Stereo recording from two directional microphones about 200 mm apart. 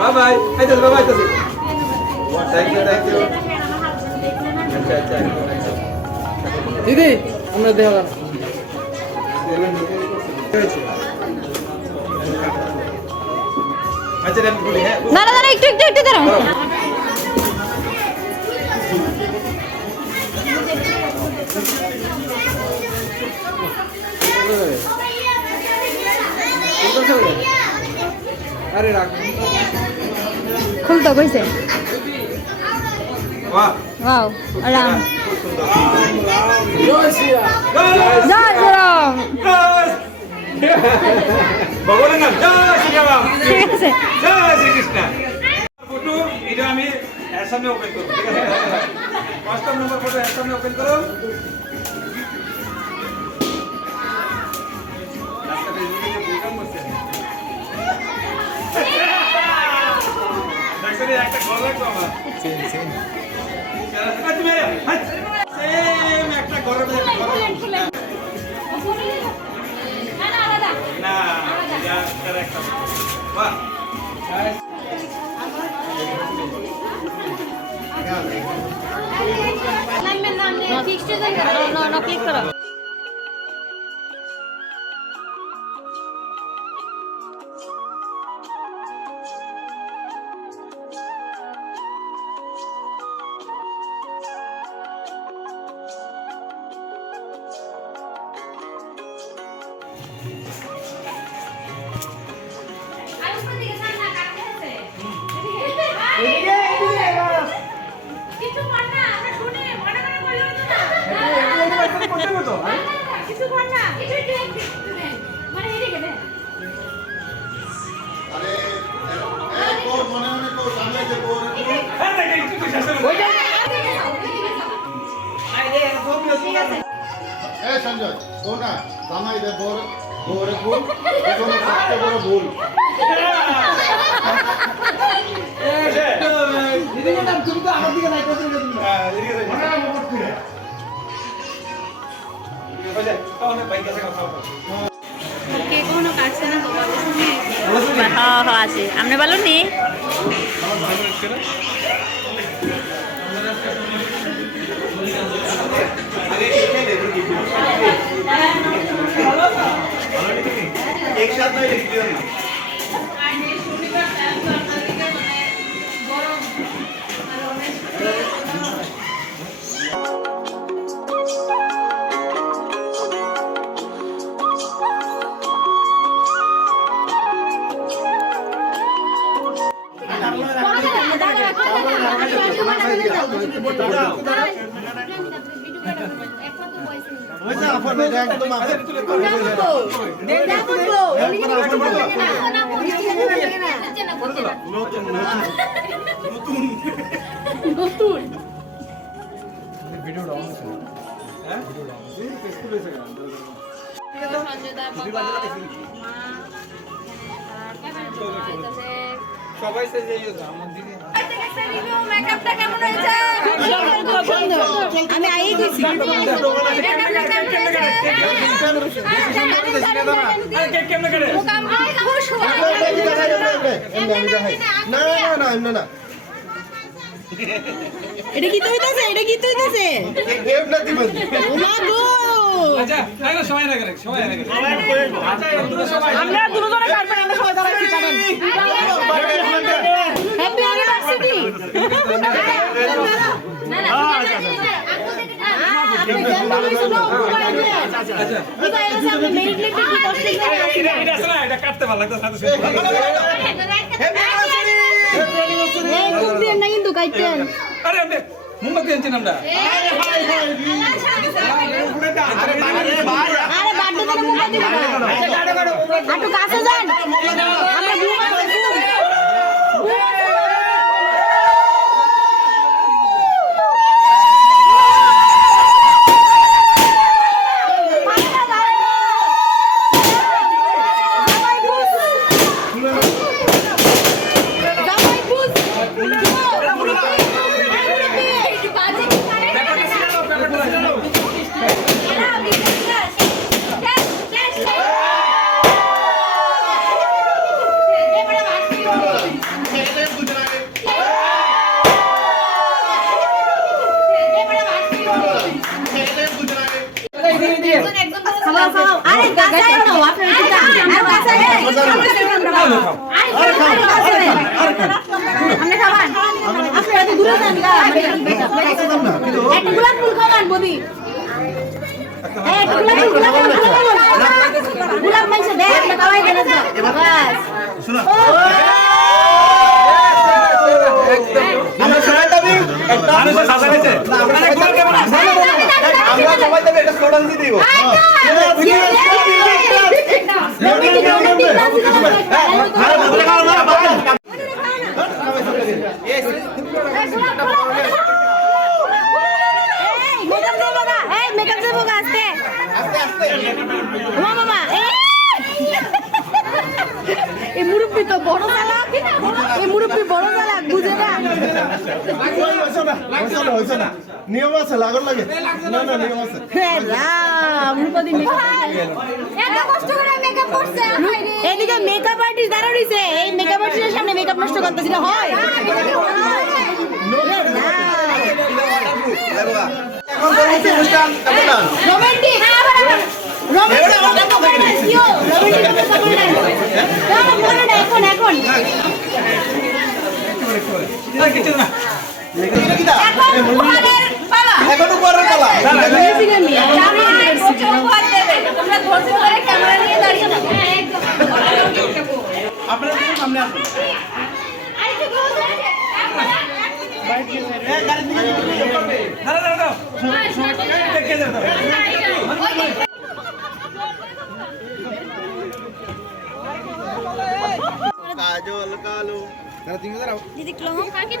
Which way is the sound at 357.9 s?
10° right (ahead or behind).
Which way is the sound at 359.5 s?
20° right (ahead or behind).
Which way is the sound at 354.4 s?
5° right (ahead or behind).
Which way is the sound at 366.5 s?
10° right (ahead or behind).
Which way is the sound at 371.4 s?
10° right (ahead or behind).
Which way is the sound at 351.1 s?
10° right (ahead or behind).